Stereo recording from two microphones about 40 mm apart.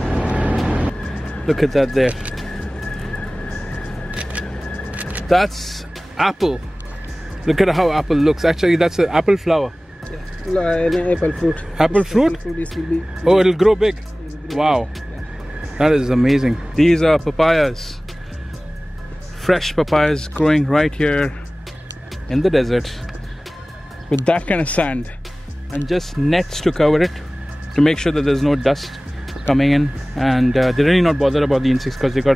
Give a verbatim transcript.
Look at that there. That's apple. Look at how apple looks. Actually, that's an apple flower. Yeah, an apple fruit. Apple fruit? Apple fruit is will be, oh, it'll grow big. It'll grow wow. Big. Yeah. That is amazing. These are papayas. Fresh papayas growing right here in the desert with that kind of sand, and just nets to cover it to make sure that there's no dust coming in, and uh, they're really not bothered about the insects because they got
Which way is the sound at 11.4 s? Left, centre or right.
Centre.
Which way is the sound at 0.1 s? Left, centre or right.
Right.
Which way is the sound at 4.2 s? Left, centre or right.
Right.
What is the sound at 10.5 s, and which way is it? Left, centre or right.
Speech, left.